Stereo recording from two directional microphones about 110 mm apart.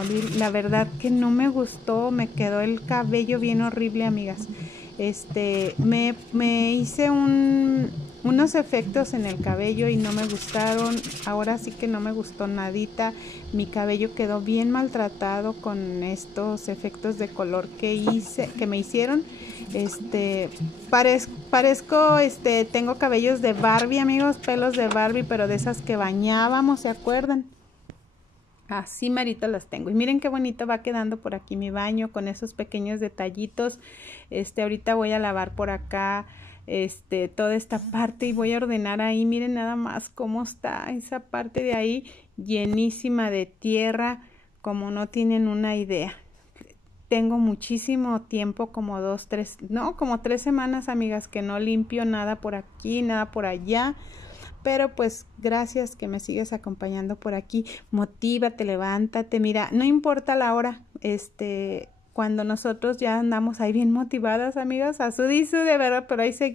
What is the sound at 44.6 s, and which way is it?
A woman's voice, 15° left (ahead or behind).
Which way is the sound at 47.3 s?
5° left (ahead or behind).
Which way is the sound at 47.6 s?
15° left (ahead or behind).